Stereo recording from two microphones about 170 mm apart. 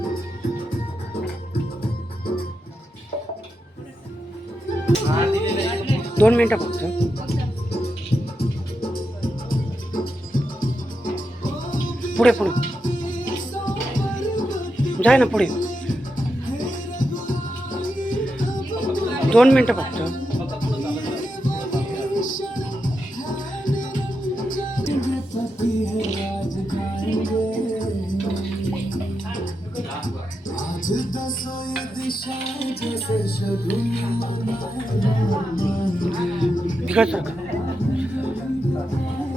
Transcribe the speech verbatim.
दोन मिनिटं फक्त. पुढे पुढे जाय ना, पुढे दोन मिनिटं फक्त. दिखा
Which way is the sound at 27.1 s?
55° left (ahead or behind).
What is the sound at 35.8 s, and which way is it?
Music, 55° left (ahead or behind).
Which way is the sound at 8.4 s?
65° left (ahead or behind).